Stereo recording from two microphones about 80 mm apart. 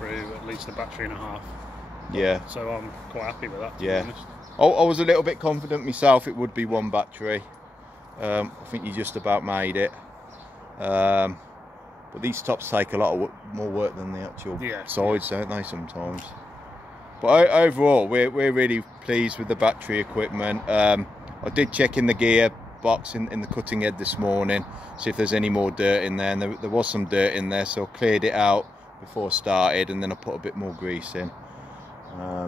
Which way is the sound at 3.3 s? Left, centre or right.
Centre.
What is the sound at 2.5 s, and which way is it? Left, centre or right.
Speech, centre.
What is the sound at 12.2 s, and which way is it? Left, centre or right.
Speech, right.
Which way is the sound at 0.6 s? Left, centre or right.
Centre.